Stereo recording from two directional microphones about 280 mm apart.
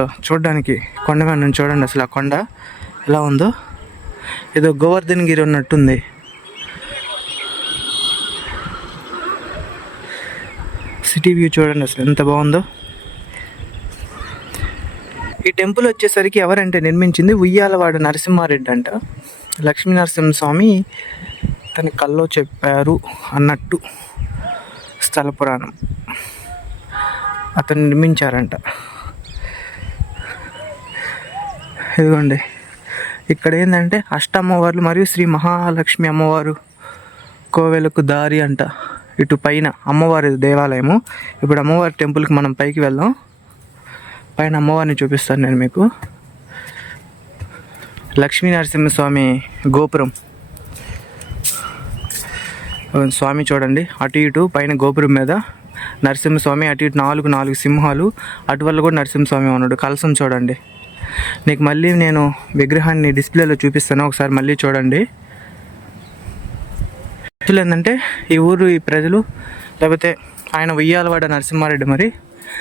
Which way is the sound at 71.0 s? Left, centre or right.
Right.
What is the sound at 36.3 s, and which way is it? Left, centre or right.
Speech, centre.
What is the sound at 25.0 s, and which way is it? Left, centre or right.
Speech, centre.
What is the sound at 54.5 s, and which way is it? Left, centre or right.
Speech, centre.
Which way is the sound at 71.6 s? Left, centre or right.
Centre.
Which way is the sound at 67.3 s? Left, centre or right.
Centre.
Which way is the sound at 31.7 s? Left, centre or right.
Centre.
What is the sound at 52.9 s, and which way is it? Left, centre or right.
Speech, centre.